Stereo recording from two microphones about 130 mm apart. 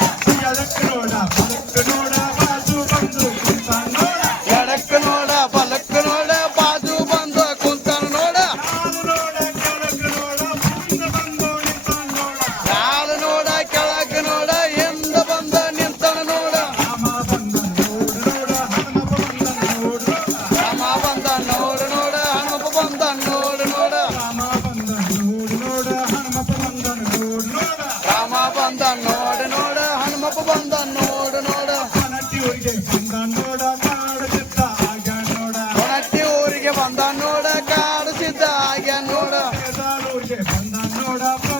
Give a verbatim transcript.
ಎಡಕ್ಕೆ ನೋಡ ಬಲಕ್ಕೆ ನೋಡ ಬಾಜು ಬಂದು ಕುಂತಾನ ನೋಡ ಎಡಕ್ಕೆ ನೋಡ ಬಲಕ್ಕೆ ನೋಡ ಬಾಜು ಬಂದು ಕುಂತಾನ ನೋಡ ಕಾಲು ನೋಡ ಕೆಳಗೆ ನೋಡ ಹಿಂದ ಬಂದ ನಿಂತಾನ ನೋಡ ರಾಮ ಬಂದ ನೋಡ ನೋಡ ಹನುಮಪ್ಪ ಬಂದ ನೋಡ ನೋಡ ರಾಮ ಬಂದ ನೋಡ ನೋಡ ಹನುಮಪ್ಪ ಬಂದ ನೋಡ ನೋಡ ಹೊನಟ್ಟಿ ಊರಿಗೆ ಬಂದ ನೋಡ ಕಾಡು ಸಿದ್ಧ ಆಗ್ಯ ನೋಡ ಹೊನಟ್ಟಿ ಊರಿಗೆ ಬಂದ ನೋಡ ಕಾಡು ಸಿದ್ಧ ಆಗ್ಯ ನೋಡ ಊರಿಗೆ ಬಂದ ನೋಡ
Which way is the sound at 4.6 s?
15° right (ahead or behind).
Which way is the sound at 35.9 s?
25° right (ahead or behind).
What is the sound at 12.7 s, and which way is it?
Music, 5° right (ahead or behind).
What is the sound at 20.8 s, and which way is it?
Music, 10° right (ahead or behind).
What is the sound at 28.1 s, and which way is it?
Music, 10° right (ahead or behind).